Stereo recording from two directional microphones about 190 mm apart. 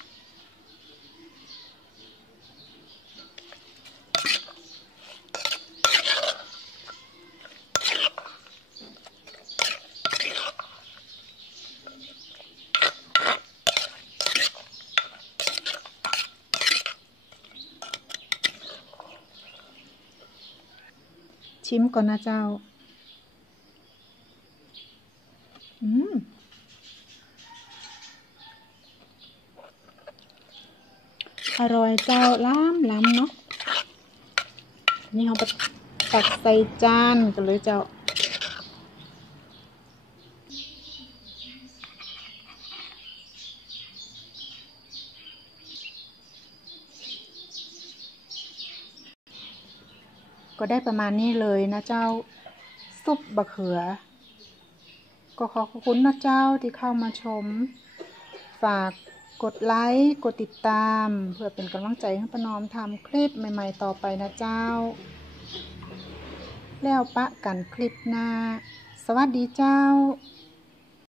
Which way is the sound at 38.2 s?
Centre (ahead or behind).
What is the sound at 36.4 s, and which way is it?
Speech, 25° left (ahead or behind).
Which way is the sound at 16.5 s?
5° left (ahead or behind).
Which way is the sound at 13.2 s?
5° left (ahead or behind).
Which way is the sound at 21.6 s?
15° left (ahead or behind).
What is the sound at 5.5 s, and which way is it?
Stir, 5° left (ahead or behind).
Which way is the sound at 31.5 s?
25° left (ahead or behind).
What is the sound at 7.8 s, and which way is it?
Stir, 5° left (ahead or behind).